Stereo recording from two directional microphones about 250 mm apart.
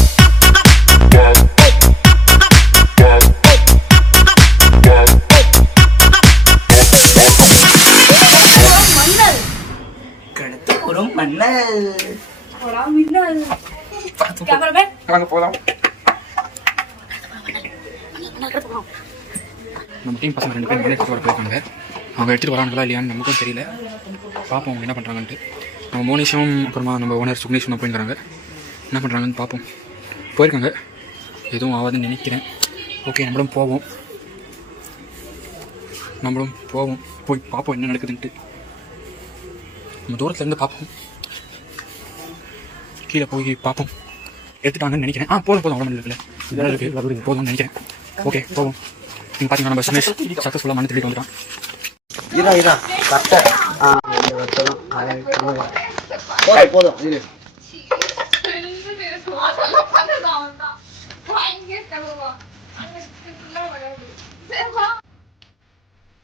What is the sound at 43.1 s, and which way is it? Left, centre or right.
Speech, centre.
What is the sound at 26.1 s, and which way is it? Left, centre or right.
Speech, centre.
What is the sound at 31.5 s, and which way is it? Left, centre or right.
Speech, centre.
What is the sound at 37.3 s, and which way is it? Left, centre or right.
Speech, centre.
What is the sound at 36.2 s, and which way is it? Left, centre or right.
Speech, centre.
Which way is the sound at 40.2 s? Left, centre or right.
Centre.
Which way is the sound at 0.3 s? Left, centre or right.
Centre.